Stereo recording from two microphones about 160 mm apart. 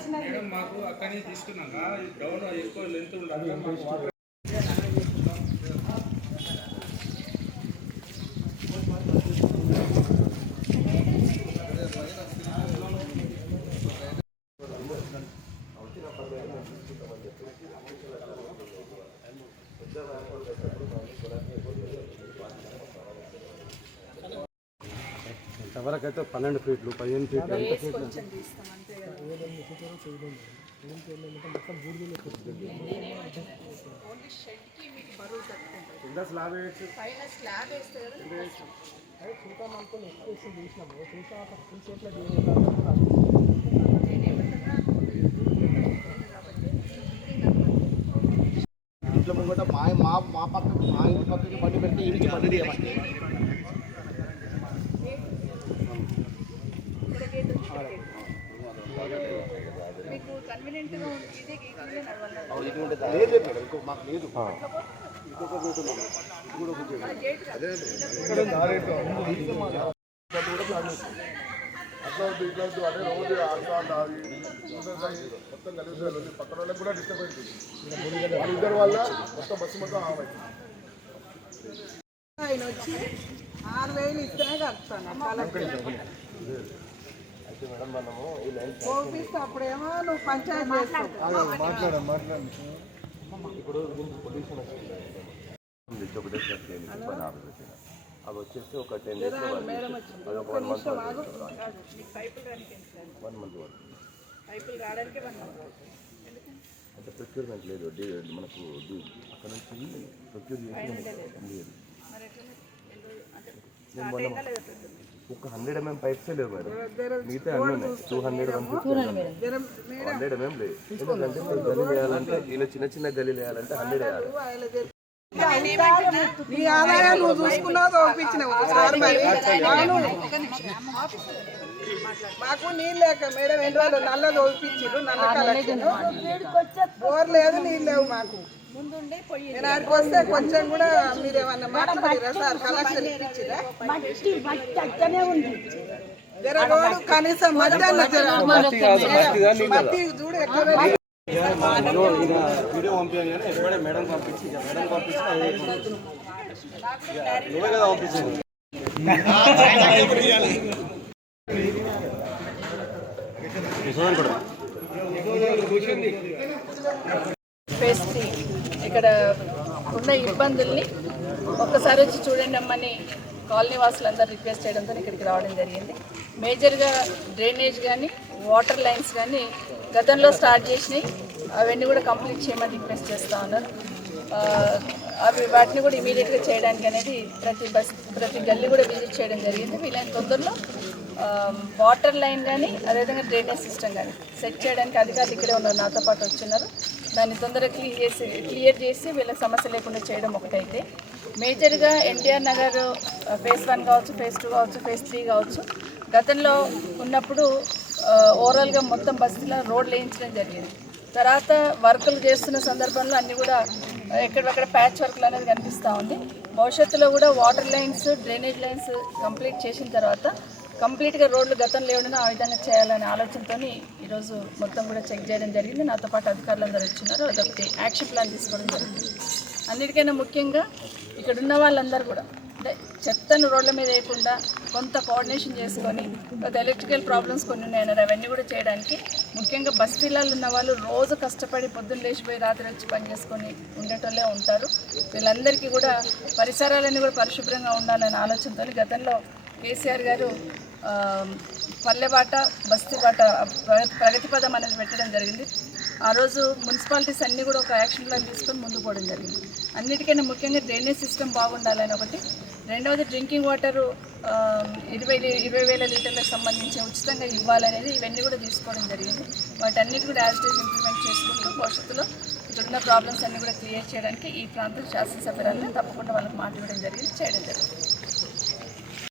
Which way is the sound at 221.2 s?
25° left (ahead or behind).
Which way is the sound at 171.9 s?
30° left (ahead or behind).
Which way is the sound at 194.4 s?
25° left (ahead or behind).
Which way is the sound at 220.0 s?
25° left (ahead or behind).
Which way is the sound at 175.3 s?
25° left (ahead or behind).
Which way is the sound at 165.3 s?
65° left (ahead or behind).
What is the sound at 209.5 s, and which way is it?
Speech, 25° left (ahead or behind).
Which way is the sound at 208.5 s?
30° left (ahead or behind).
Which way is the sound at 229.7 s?
25° left (ahead or behind).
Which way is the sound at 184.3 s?
25° left (ahead or behind).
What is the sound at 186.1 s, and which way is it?
Speech, 30° left (ahead or behind).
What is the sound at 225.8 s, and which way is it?
Speech, 25° left (ahead or behind).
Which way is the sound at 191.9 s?
25° left (ahead or behind).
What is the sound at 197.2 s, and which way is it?
A woman's voice, 30° left (ahead or behind).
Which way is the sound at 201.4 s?
25° left (ahead or behind).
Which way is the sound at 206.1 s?
30° left (ahead or behind).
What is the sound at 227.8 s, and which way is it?
Speech, 30° left (ahead or behind).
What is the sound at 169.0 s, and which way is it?
Speech, 25° left (ahead or behind).